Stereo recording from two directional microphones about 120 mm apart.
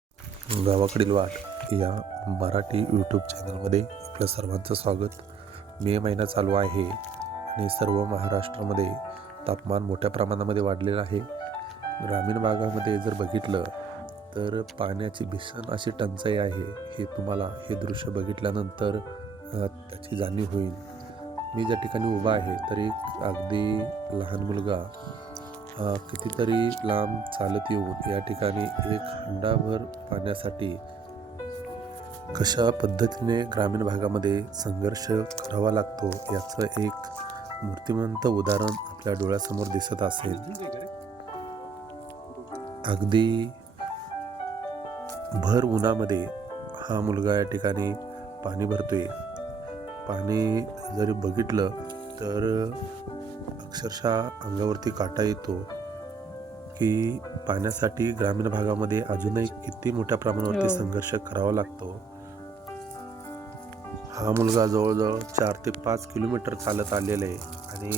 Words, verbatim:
गावाकडील वाट या मराठी यूट्यूब चॅनलमध्ये आपल्या सर्वांचं स्वागत। मे महिना चालू आहे आणि सर्व महाराष्ट्रामध्ये तापमान मोठ्या प्रमाणामध्ये वाढलेलं आहे। ग्रामीण भागामध्ये जर बघितलं तर पाण्याची भीषण अशी टंचाई आहे। हे तुम्हाला हे दृश्य बघितल्यानंतर त्याची जाणीव होईल। मी ज्या ठिकाणी उभा आहे तर एक अगदी लहान मुलगा कितीतरी लांब चालत येऊन या ठिकाणी एक हंडाभर पाण्यासाठी कशा पद्धतीने ग्रामीण भागामध्ये संघर्ष करावा लागतो याचं एक मूर्तिमंत उदाहरण आपल्या डोळ्यासमोर दिसत असेल। अगदी भर उन्हामध्ये हा मुलगा या ठिकाणी पाणी भरतोय। पाणी जरी बघितलं तर अक्षरशः अंगावरती काटा येतो की पाण्यासाठी ग्रामीण भागामध्ये अजूनही किती मोठ्या प्रमाणावरती संघर्ष करावा लागतो। हा मुलगा जवळजवळ चार ते पाच किलोमीटर चालत आलेला आहे आणि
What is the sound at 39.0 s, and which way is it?
Speech, 20° right (ahead or behind).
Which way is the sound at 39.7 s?
40° right (ahead or behind).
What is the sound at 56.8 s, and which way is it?
Speech, 35° right (ahead or behind).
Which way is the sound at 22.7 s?
45° right (ahead or behind).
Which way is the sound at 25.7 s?
45° right (ahead or behind).